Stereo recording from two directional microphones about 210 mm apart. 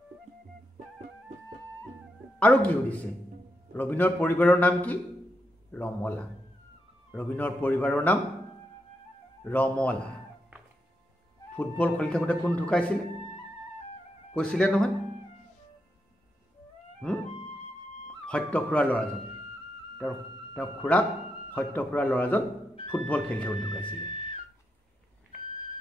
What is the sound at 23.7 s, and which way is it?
Music, 25° left (ahead or behind).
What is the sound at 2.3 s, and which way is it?
A man's voice, 5° left (ahead or behind).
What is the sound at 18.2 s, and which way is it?
Speech, 5° left (ahead or behind).